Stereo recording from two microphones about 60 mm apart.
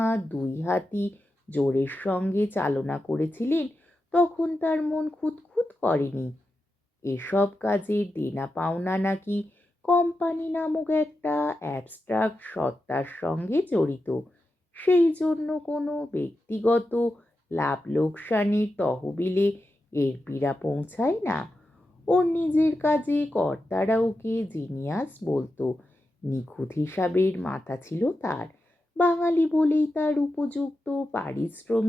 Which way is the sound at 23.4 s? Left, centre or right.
Left.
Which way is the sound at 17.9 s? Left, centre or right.
Left.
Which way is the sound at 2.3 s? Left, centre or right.
Left.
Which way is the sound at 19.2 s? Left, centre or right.
Left.